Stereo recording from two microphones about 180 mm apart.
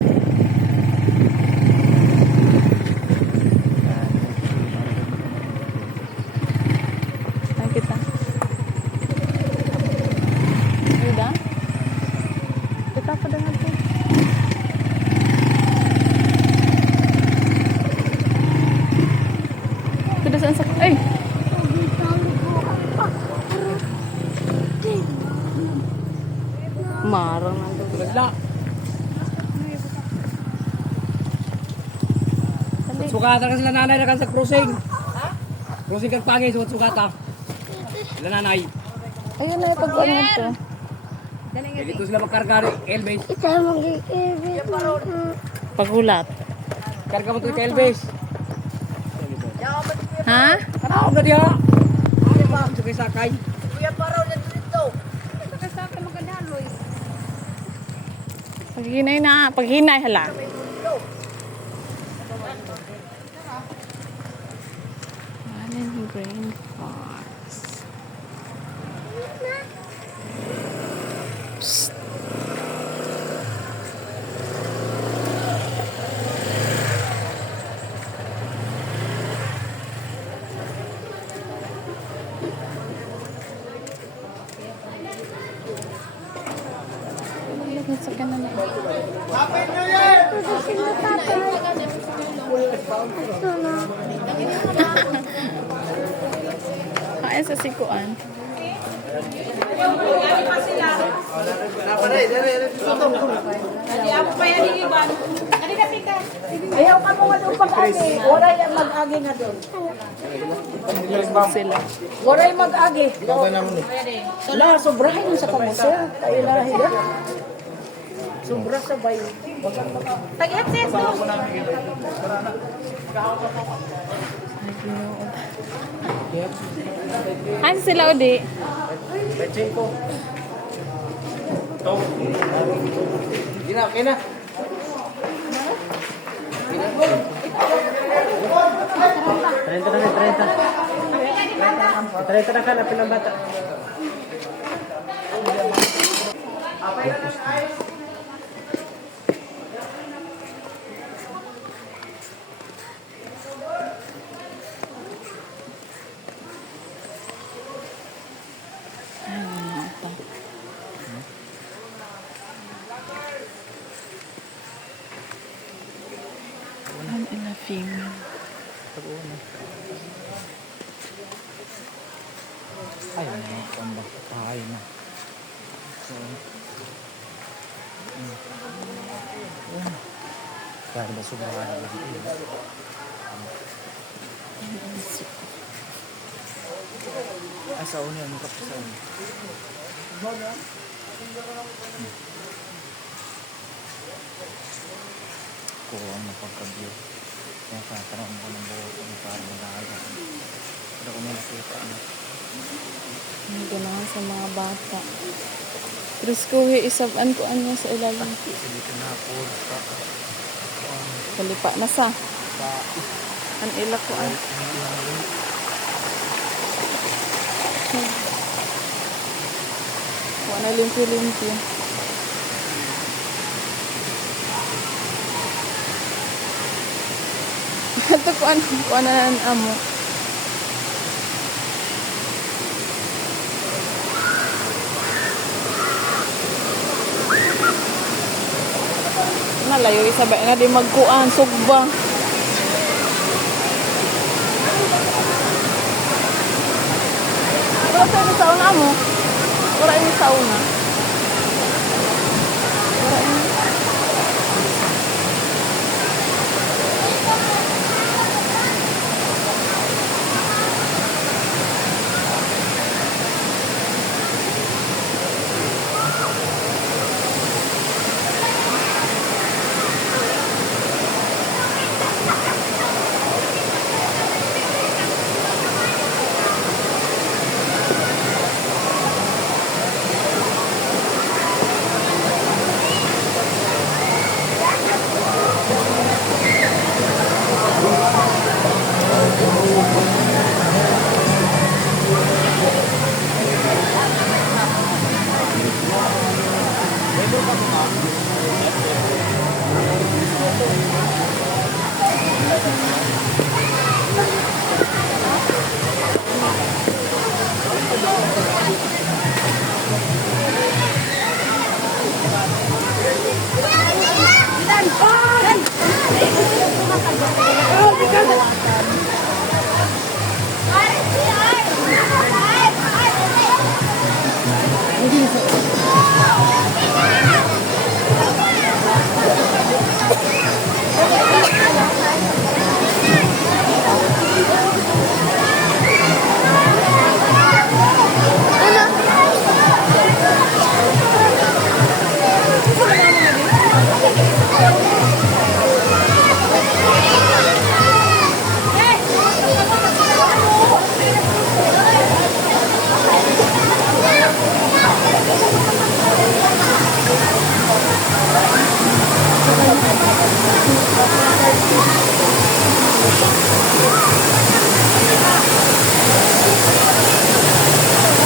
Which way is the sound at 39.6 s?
20° right (ahead or behind).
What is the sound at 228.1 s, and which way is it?
Speech, 15° right (ahead or behind).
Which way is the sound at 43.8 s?
40° left (ahead or behind).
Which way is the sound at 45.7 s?
40° right (ahead or behind).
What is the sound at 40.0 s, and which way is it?
Speech, 40° right (ahead or behind).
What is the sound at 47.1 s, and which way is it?
Speech, 15° right (ahead or behind).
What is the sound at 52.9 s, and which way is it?
Speech, centre (ahead or behind).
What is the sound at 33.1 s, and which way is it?
Speech, 35° right (ahead or behind).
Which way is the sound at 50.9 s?
20° right (ahead or behind).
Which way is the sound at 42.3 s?
45° right (ahead or behind).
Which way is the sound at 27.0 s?
5° left (ahead or behind).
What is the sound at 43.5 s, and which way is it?
Speech, 20° left (ahead or behind).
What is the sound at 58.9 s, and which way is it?
A woman's voice, 40° right (ahead or behind).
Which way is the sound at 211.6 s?
30° right (ahead or behind).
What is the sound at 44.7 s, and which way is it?
Speech, 20° left (ahead or behind).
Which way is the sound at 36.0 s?
45° right (ahead or behind).